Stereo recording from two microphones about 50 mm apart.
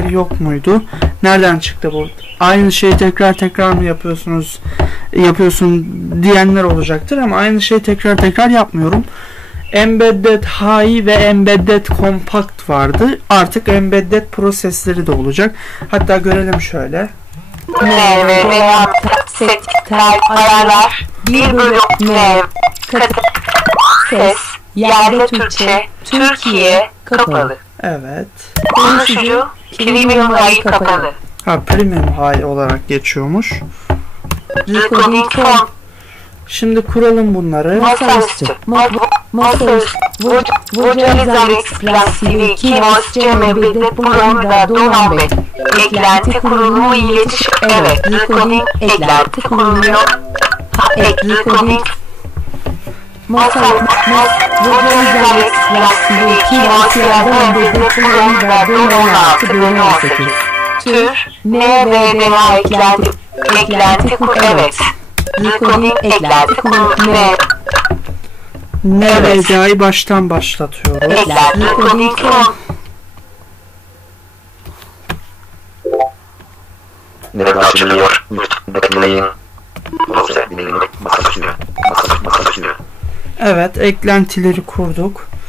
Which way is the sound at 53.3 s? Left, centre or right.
Centre.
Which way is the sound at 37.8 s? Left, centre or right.
Centre.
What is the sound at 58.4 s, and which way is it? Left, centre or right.
Speech, left.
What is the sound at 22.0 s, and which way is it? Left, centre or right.
Speech, centre.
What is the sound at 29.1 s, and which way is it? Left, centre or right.
A woman's voice, centre.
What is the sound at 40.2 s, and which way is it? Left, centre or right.
A woman's voice, centre.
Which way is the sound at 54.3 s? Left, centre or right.
Left.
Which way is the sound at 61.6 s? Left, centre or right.
Centre.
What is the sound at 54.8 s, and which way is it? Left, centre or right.
Music, left.